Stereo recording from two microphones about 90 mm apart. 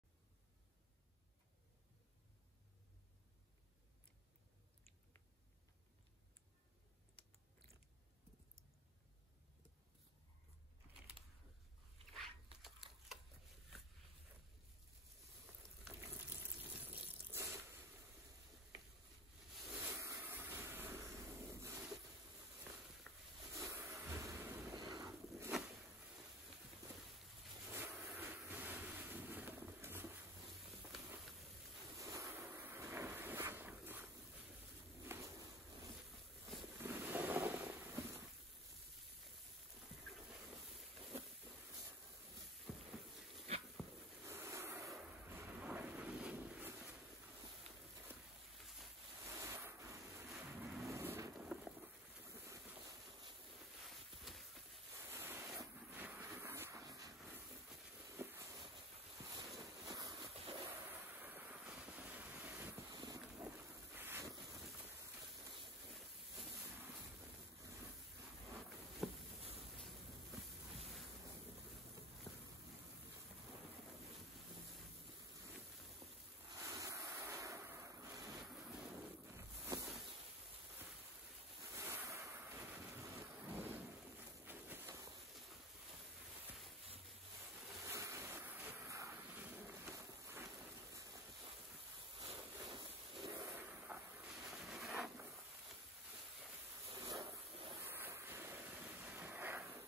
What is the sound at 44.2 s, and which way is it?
Waves, 30° right (ahead or behind).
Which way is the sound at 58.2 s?
25° right (ahead or behind).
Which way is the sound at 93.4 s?
30° right (ahead or behind).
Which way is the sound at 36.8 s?
25° right (ahead or behind).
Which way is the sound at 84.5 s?
20° right (ahead or behind).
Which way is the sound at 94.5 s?
5° right (ahead or behind).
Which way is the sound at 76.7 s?
35° right (ahead or behind).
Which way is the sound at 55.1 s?
25° right (ahead or behind).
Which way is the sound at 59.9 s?
40° right (ahead or behind).